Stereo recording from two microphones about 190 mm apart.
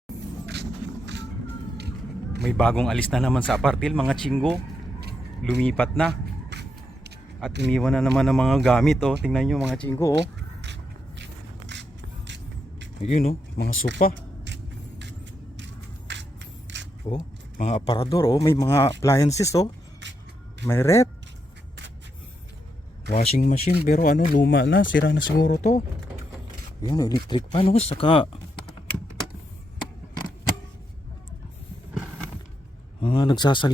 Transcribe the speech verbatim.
May bagong alis na naman sa apartil mga chinggo. Lumipat na. At iniwan na naman ng mga gamit oh. Tingnan nyo mga chinggo oh. Yun oh, mga sopa. Oh, mga aparador oh, may mga appliances oh. May rep. Washing machine pero ano, luma na, sira na siguro to. Yun, electric pan oh, saka mga nagsasalita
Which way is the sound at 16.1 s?
65° right (ahead or behind).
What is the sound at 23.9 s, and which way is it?
Speech, 45° left (ahead or behind).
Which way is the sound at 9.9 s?
15° left (ahead or behind).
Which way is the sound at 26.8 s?
20° left (ahead or behind).